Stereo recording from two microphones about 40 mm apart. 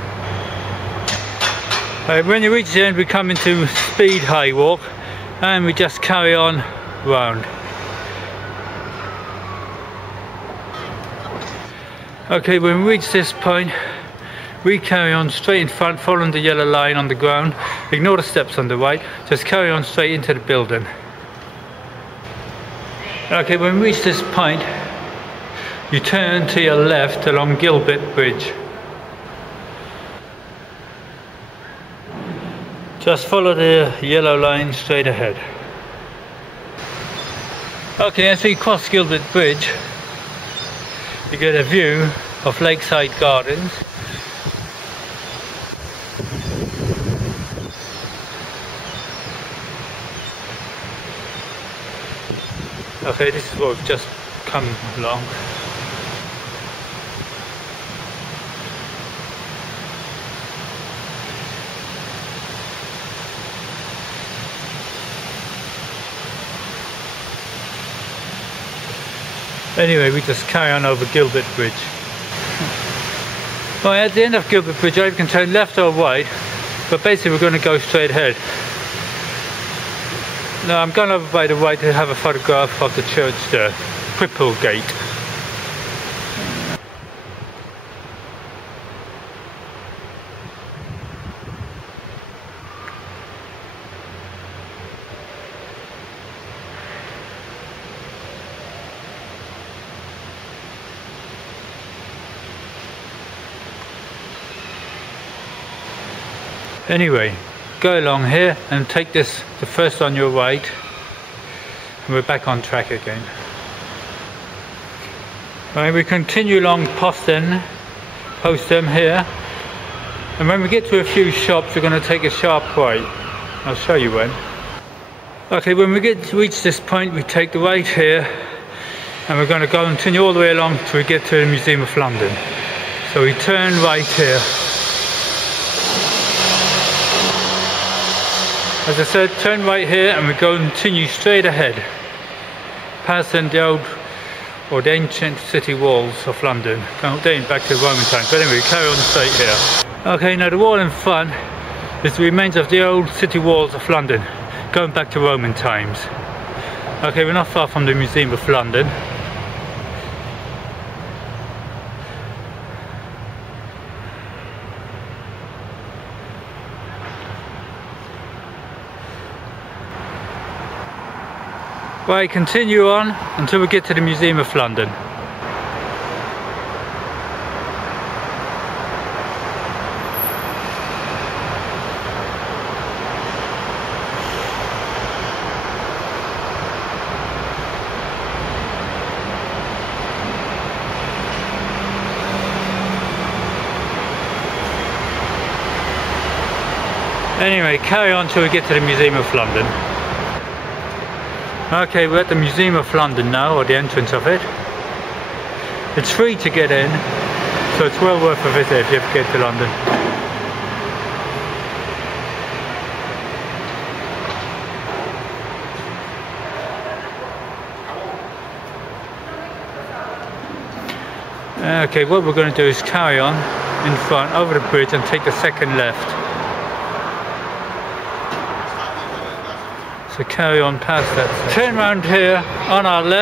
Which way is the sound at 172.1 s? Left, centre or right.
Centre.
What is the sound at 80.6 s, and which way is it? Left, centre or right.
Speech, centre.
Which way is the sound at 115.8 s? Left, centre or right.
Centre.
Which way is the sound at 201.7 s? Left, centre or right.
Centre.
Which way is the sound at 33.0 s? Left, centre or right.
Centre.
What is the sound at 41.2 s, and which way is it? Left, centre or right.
Speech, centre.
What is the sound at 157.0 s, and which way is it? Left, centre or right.
Speech, centre.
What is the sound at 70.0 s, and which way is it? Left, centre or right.
Speech, left.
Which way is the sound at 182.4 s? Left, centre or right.
Centre.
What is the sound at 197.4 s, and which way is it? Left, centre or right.
Speech, centre.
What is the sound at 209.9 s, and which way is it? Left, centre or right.
Vehicle, centre.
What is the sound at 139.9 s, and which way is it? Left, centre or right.
Speech, centre.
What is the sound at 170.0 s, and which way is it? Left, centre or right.
Vehicle, centre.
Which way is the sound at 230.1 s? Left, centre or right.
Centre.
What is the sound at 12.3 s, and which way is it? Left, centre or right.
Speech, centre.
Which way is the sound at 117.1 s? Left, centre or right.
Centre.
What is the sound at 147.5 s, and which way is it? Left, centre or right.
Speech, left.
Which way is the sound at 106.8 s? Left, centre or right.
Centre.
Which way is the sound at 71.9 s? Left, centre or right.
Centre.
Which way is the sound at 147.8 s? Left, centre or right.
Centre.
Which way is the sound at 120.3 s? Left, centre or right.
Centre.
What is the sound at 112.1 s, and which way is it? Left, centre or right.
Speech, centre.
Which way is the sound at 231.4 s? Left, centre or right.
Centre.